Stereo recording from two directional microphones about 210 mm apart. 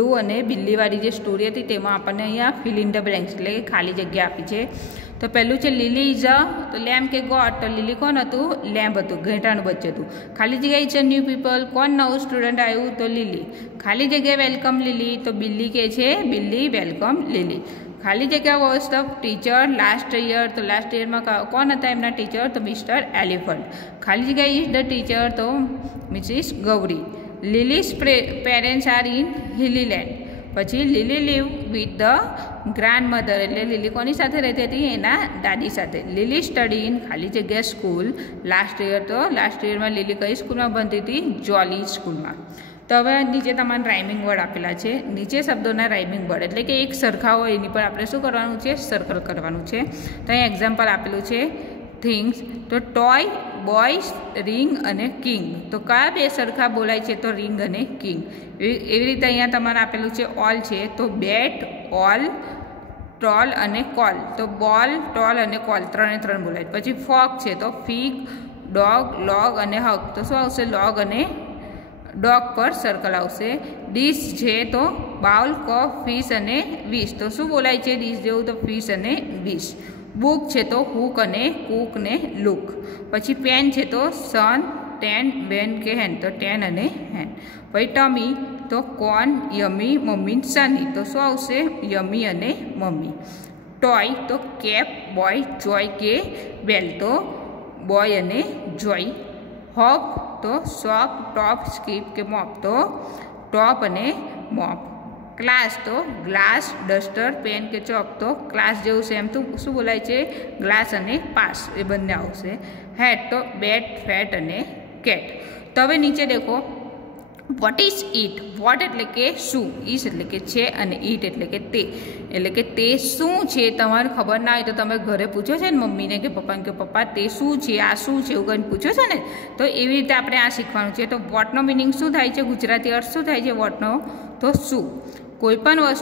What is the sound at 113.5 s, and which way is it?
A woman's voice, 50° left (ahead or behind).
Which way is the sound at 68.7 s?
50° left (ahead or behind).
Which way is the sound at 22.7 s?
40° left (ahead or behind).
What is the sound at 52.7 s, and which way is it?
A woman's voice, 50° left (ahead or behind).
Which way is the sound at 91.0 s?
50° left (ahead or behind).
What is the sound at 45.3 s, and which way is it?
A woman's voice, 45° left (ahead or behind).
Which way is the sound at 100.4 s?
50° left (ahead or behind).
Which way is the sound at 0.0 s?
40° left (ahead or behind).